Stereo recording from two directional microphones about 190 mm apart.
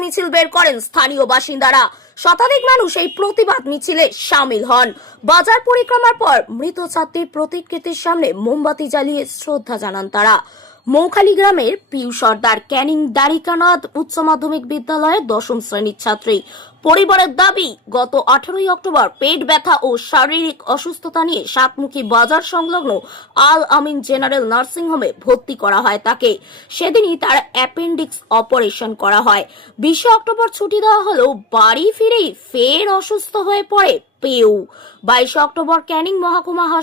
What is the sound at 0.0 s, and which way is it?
A woman's voice, 15° left (ahead or behind).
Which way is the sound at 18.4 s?
20° left (ahead or behind).